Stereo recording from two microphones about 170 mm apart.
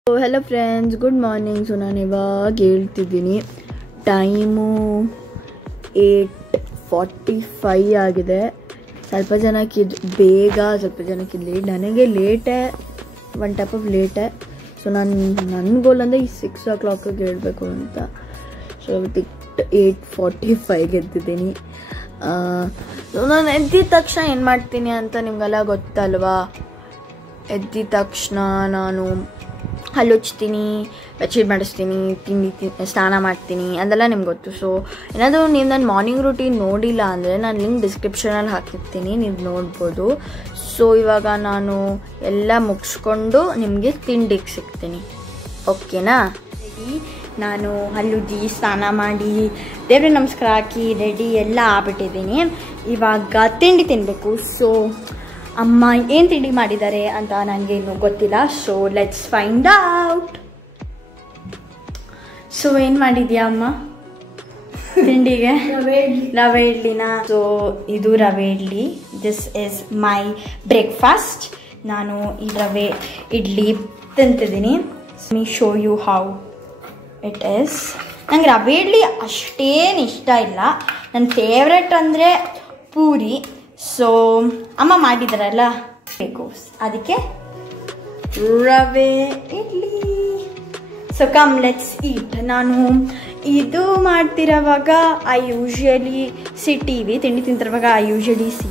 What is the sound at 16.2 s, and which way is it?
A woman's voice, 25° left (ahead or behind).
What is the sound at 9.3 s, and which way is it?
A woman's voice, 20° left (ahead or behind).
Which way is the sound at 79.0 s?
Centre (ahead or behind).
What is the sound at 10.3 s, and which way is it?
A woman's voice, centre (ahead or behind).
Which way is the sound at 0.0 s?
5° left (ahead or behind).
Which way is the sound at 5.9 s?
10° right (ahead or behind).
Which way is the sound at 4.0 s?
5° right (ahead or behind).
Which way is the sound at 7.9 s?
5° left (ahead or behind).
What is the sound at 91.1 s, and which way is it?
A woman's voice, 10° left (ahead or behind).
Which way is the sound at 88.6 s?
5° left (ahead or behind).